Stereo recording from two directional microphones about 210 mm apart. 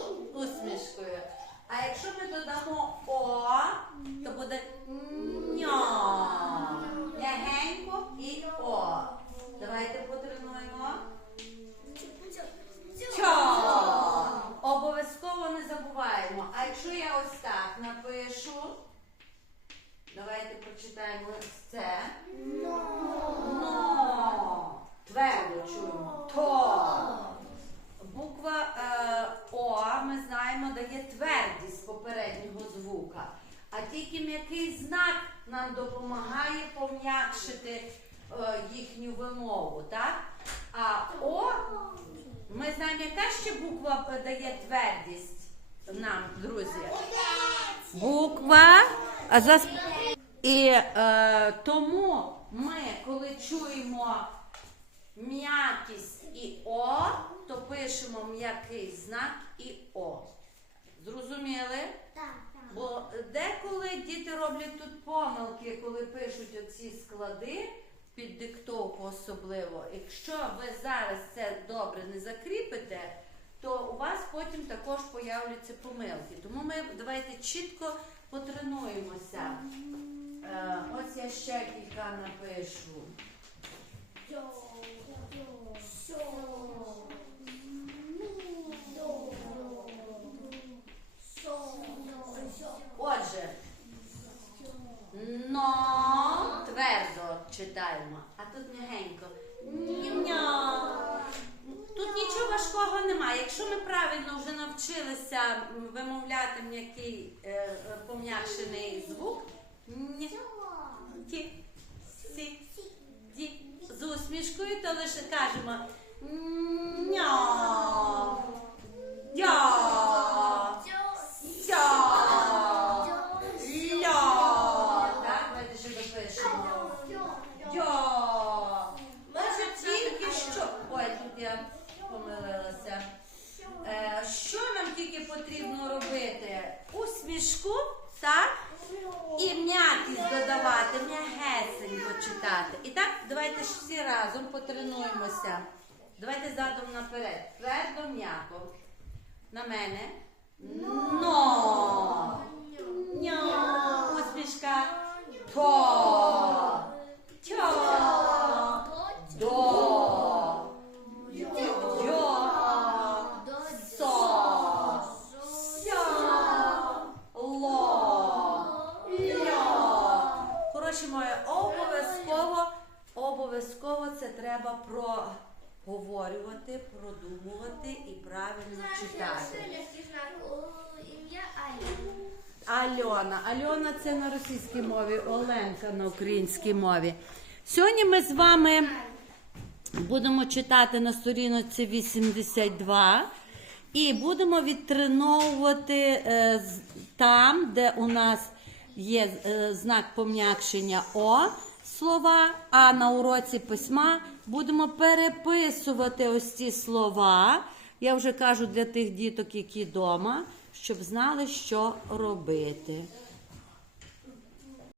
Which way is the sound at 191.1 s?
30° right (ahead or behind).